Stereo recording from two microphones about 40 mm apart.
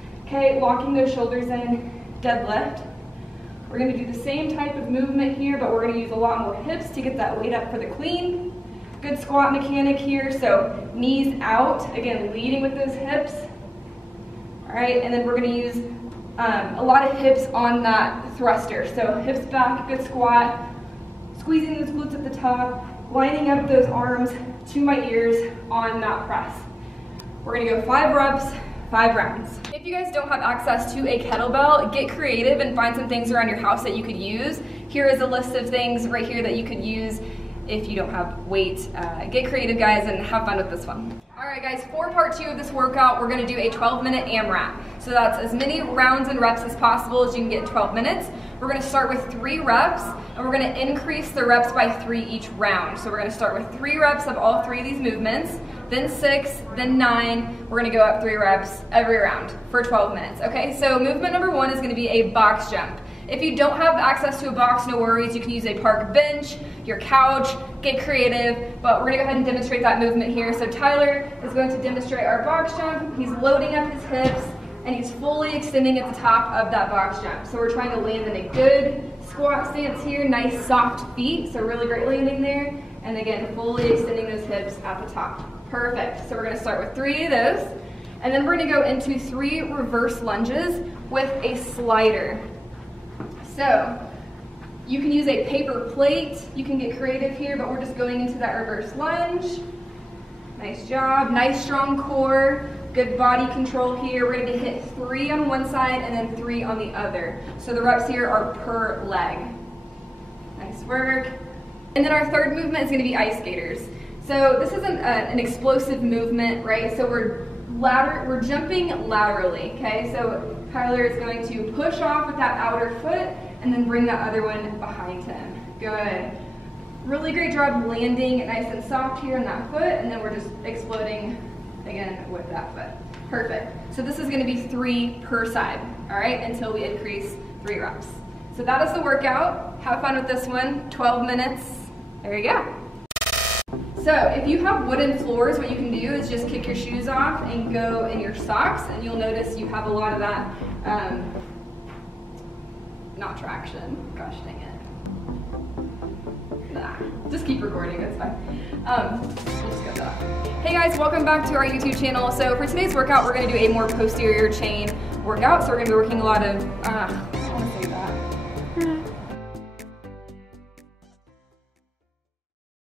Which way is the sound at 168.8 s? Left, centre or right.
Centre.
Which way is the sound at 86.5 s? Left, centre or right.
Centre.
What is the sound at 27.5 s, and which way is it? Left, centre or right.
A woman's voice, centre.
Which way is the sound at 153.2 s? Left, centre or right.
Centre.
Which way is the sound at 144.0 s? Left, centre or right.
Centre.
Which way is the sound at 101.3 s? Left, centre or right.
Centre.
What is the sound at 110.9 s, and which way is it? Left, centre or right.
A woman's voice, centre.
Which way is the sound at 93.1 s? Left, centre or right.
Centre.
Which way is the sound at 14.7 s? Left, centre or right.
Centre.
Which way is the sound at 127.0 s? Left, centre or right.
Centre.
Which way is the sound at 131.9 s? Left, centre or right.
Centre.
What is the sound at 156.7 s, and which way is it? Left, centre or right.
A woman's voice, centre.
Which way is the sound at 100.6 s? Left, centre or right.
Centre.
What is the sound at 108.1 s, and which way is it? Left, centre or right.
A woman's voice, centre.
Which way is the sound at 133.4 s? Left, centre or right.
Centre.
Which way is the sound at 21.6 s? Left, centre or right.
Centre.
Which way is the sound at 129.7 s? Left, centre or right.
Centre.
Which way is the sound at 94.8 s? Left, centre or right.
Centre.